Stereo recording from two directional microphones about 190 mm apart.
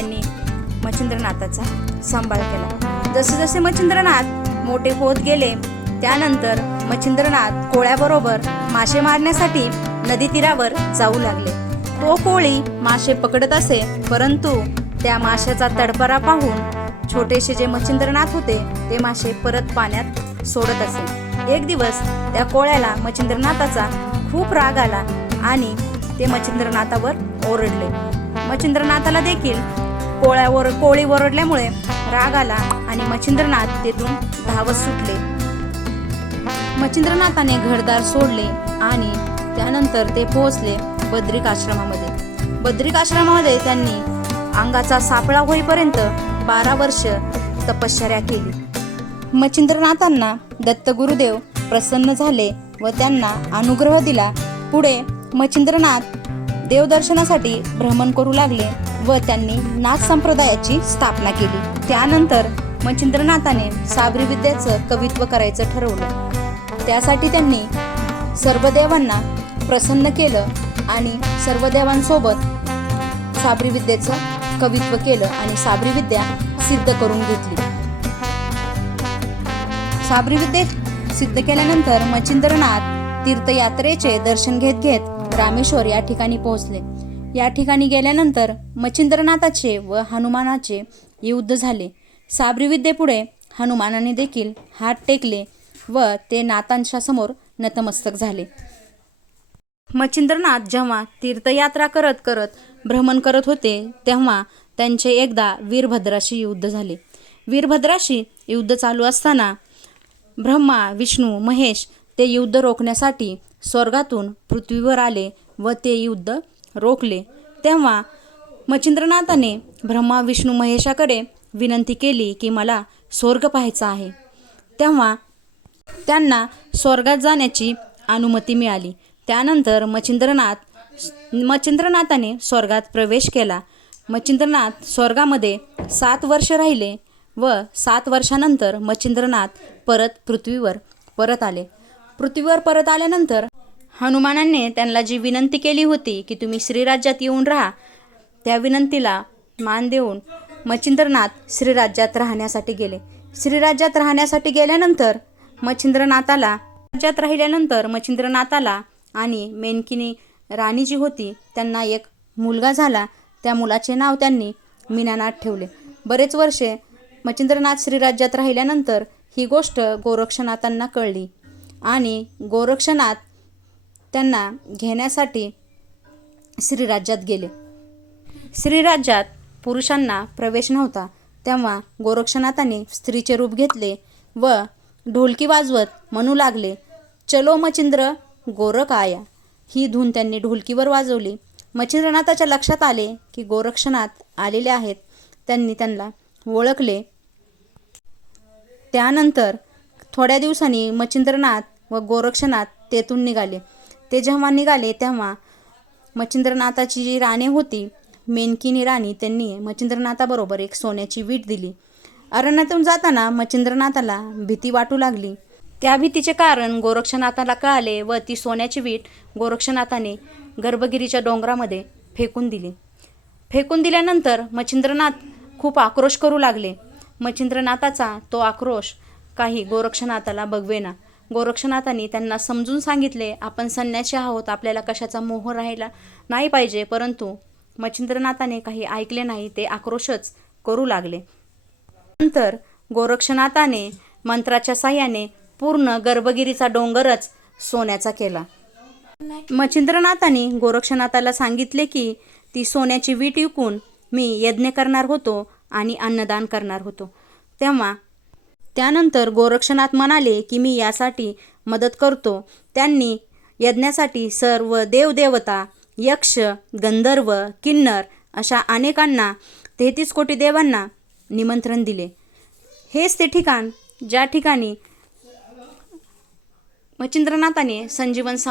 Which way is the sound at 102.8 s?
30° right (ahead or behind).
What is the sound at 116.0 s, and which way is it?
A woman's voice, 25° right (ahead or behind).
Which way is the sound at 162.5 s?
20° right (ahead or behind).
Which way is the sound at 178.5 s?
10° right (ahead or behind).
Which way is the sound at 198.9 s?
15° right (ahead or behind).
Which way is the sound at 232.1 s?
5° right (ahead or behind).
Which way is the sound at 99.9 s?
10° right (ahead or behind).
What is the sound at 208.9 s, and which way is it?
A woman's voice, 15° right (ahead or behind).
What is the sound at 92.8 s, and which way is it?
Speech, 25° right (ahead or behind).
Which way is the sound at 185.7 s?
20° right (ahead or behind).